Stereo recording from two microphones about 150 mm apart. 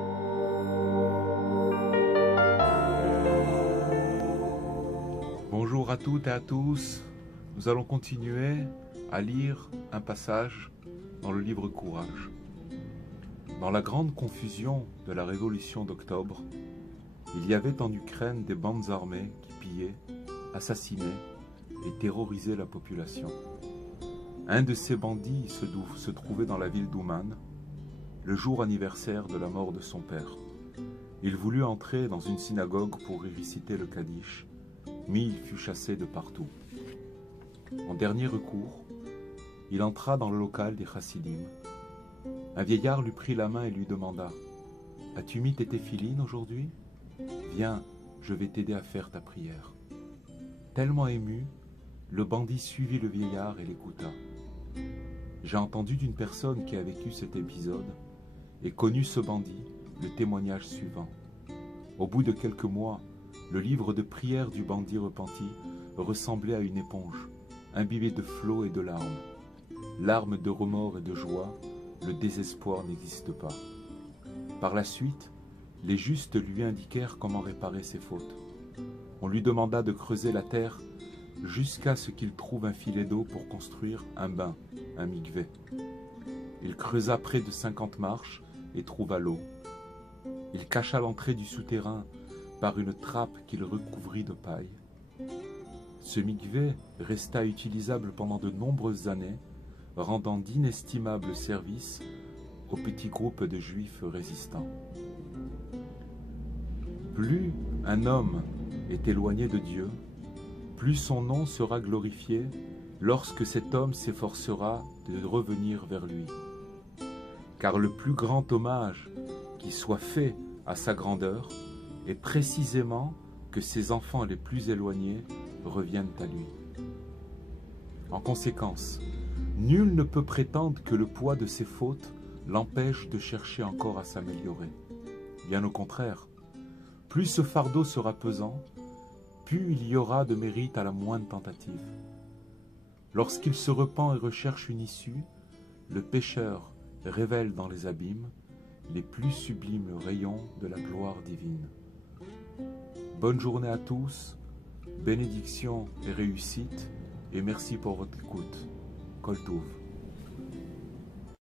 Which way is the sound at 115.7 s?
35° right (ahead or behind).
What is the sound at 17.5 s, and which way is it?
Speech, 15° right (ahead or behind).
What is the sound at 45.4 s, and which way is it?
Speech, 20° right (ahead or behind).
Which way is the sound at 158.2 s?
Centre (ahead or behind).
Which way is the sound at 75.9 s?
35° right (ahead or behind).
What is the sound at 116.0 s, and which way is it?
Speech, centre (ahead or behind).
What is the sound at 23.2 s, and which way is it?
Music, centre (ahead or behind).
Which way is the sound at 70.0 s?
35° right (ahead or behind).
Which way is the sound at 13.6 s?
10° right (ahead or behind).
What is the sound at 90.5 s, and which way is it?
Speech, 30° right (ahead or behind).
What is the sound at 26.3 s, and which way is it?
Speech, 20° right (ahead or behind).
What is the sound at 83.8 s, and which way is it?
Speech, 30° right (ahead or behind).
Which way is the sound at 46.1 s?
25° right (ahead or behind).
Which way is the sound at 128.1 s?
20° right (ahead or behind).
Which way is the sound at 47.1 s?
Centre (ahead or behind).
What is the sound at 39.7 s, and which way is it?
Speech, 20° right (ahead or behind).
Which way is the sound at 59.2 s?
30° right (ahead or behind).